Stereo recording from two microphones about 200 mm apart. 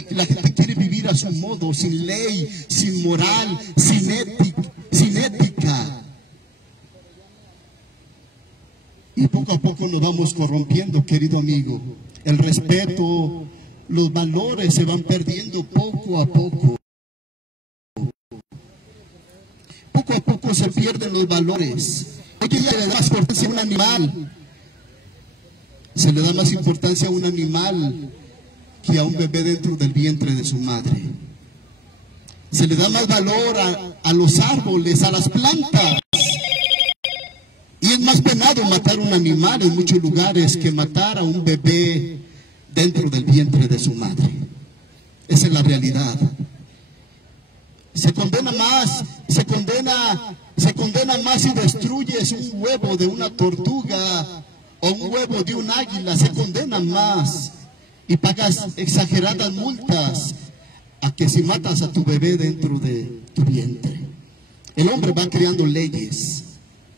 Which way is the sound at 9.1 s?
50° right (ahead or behind).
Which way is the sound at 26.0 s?
50° right (ahead or behind).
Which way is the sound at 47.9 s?
50° right (ahead or behind).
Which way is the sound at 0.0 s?
50° right (ahead or behind).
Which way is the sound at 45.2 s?
55° right (ahead or behind).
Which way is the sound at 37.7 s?
55° right (ahead or behind).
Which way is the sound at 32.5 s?
55° right (ahead or behind).